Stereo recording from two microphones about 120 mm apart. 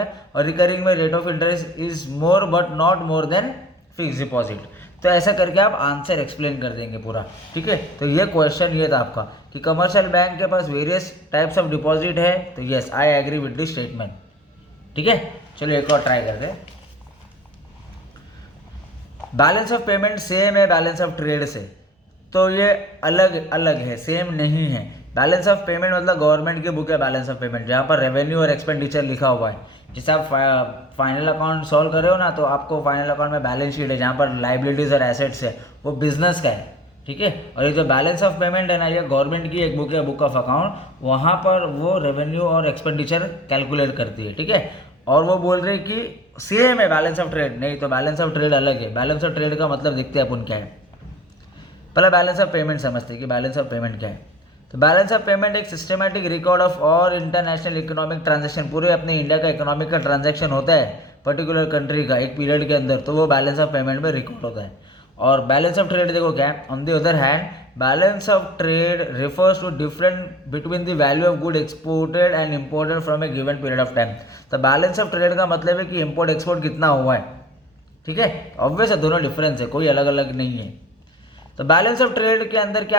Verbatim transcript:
और रिकरिंग में rate of interest is more but not more than fix deposit. तो ऐसा करके आप आंसर एक्सप्लेन कर देंगे पूरा, ठीक है। तो ये क्वेश्चन ये था आपका कि कमर्शियल बैंक के पास वेरियस टाइप्स ऑफ डिपॉजिट है, तो yes I agree with this statement, ठीक है। चलो एक और ट्राई करते हैं। बैलेंस ऑफ पेमेंट सेम है बैलेंस ऑफ ट्रेड से, तो ये अलग अलग है, सेम नहीं है। बैलेंस ऑफ पेमेंट मतलब गवर्नमेंट की बुक है बैलेंस ऑफ पेमेंट, जहाँ पर रेवेन्यू और एक्सपेंडिचर लिखा हुआ है। जैसे आप फाइनल अकाउंट सॉल्व कर रहे हो ना, तो आपको फाइनल अकाउंट में बैलेंस शीट है जहाँ पर लाइबिलिटीज़ और एसेट्स है, वो बिजनेस का है, ठीक है। और ये जो बैलेंस ऑफ पेमेंट है ना, ये गवर्नमेंट की एक बुक है, बुक ऑफ अकाउंट, वहाँ पर वो रेवेन्यू और एक्सपेंडिचर कैलकुलेट करती है, ठीक है। और वो बोल रहे कि सेम है बैलेंस ऑफ ट्रेड, नहीं तो बैलेंस ऑफ ट्रेड अलग है। बैलेंस ऑफ ट्रेड का मतलब देखते हैं अपन क्या है। पहले बैलेंस ऑफ पेमेंट समझते हैं कि बैलेंस ऑफ पेमेंट क्या है। तो बैलेंस ऑफ पेमेंट एक systematic record of all international economic transaction, पूरे अपने इंडिया का इकोनॉमिक का ट्रांजैक्शन होता है पर्टिकुलर कंट्री का एक पीरियड के अंदर, तो वो बैलेंस ऑफ पेमेंट में रिकॉर्ड होता है। और बैलेंस ऑफ ट्रेड देखो क्या है, on the other hand balance of trade refers to different between the value of good exported and imported from A given period of time. तो balance of trade का मतलब है कि इम्पोर्ट एक्सपोर्ट कितना हुआ है, ठीक है। ऑब्वियस है दोनों डिफरेंस है, कोई अलग अलग नहीं है। तो बैलेंस ऑफ ट्रेड के अंदर क्या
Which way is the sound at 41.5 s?
65° left (ahead or behind).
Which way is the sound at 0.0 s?
35° left (ahead or behind).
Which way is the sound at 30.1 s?
45° left (ahead or behind).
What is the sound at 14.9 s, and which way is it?
Speech, 50° left (ahead or behind).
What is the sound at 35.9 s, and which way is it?
A man's voice, 40° left (ahead or behind).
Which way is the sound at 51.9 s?
35° left (ahead or behind).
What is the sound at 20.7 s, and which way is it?
A man's voice, 30° left (ahead or behind).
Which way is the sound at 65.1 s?
45° left (ahead or behind).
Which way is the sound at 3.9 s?
25° left (ahead or behind).